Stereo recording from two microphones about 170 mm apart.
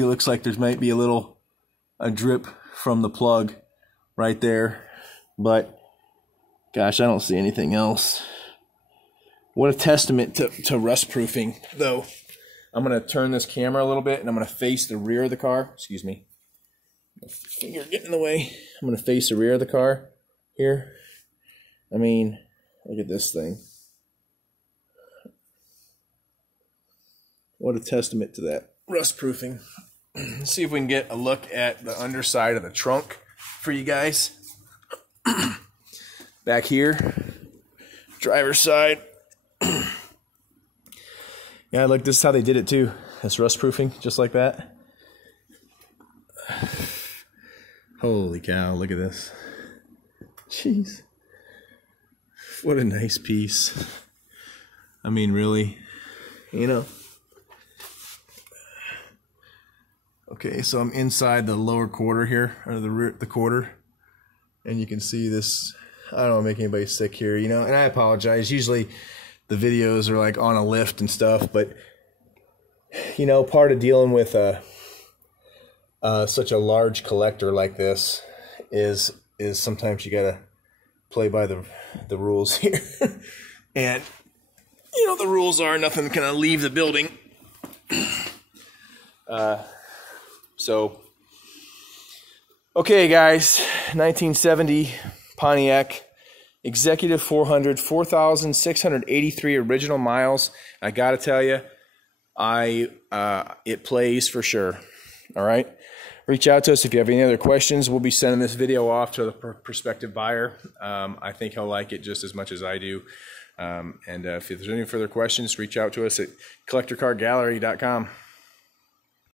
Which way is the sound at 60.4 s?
55° left (ahead or behind).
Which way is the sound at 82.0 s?
25° left (ahead or behind).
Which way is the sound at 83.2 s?
10° left (ahead or behind).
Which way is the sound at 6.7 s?
5° right (ahead or behind).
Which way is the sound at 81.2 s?
45° left (ahead or behind).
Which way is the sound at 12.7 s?
15° left (ahead or behind).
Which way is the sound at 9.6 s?
5° right (ahead or behind).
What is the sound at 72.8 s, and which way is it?
Speech, 50° left (ahead or behind).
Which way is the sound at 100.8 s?
5° left (ahead or behind).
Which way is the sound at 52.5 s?
40° left (ahead or behind).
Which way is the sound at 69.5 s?
55° left (ahead or behind).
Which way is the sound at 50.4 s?
50° left (ahead or behind).